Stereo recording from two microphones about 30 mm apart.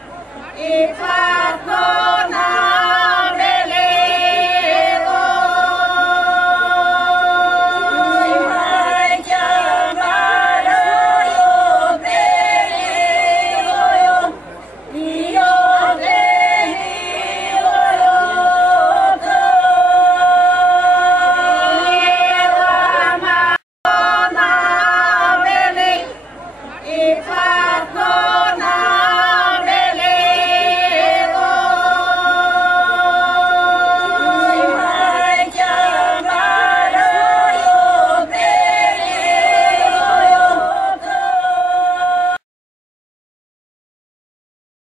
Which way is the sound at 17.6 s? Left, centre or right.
Left.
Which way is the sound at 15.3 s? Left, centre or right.
Left.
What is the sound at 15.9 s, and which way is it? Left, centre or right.
Choir, left.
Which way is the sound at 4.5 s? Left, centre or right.
Left.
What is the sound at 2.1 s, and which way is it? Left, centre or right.
Chant, left.